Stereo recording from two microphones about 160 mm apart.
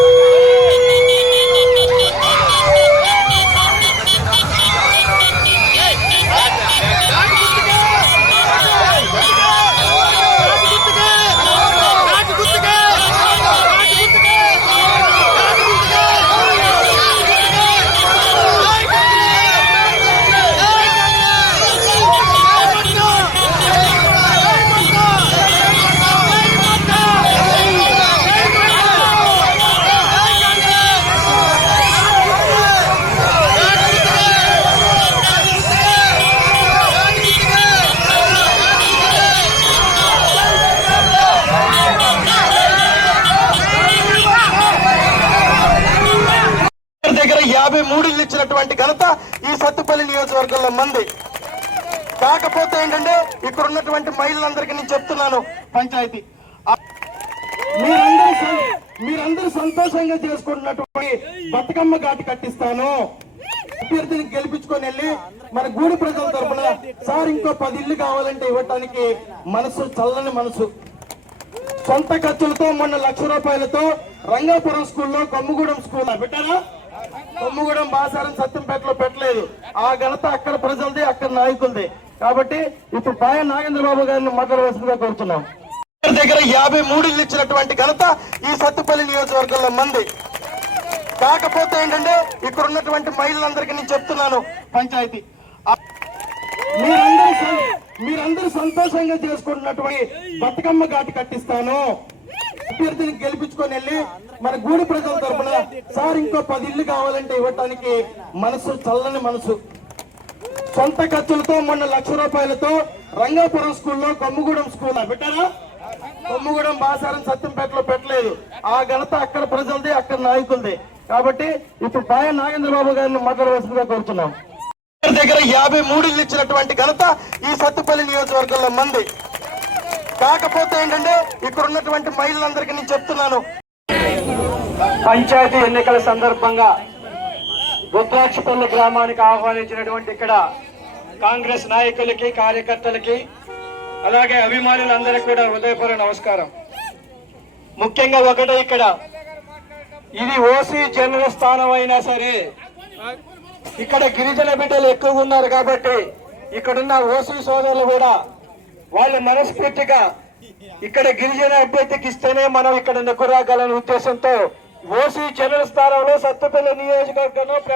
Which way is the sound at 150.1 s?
15° right (ahead or behind).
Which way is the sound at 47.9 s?
20° left (ahead or behind).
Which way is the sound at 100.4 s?
40° left (ahead or behind).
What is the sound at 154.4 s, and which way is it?
Speech, 40° right (ahead or behind).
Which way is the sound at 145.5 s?
90° left.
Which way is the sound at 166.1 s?
20° left (ahead or behind).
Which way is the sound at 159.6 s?
75° right (ahead or behind).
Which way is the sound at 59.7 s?
35° left (ahead or behind).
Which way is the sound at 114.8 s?
40° left (ahead or behind).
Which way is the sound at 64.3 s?
20° left (ahead or behind).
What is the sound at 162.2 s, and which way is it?
A man's voice, 45° right (ahead or behind).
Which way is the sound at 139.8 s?
15° left (ahead or behind).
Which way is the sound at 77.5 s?
20° left (ahead or behind).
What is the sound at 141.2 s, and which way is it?
A man's voice, 50° left (ahead or behind).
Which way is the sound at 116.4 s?
20° left (ahead or behind).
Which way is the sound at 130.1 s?
20° left (ahead or behind).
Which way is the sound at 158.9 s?
55° right (ahead or behind).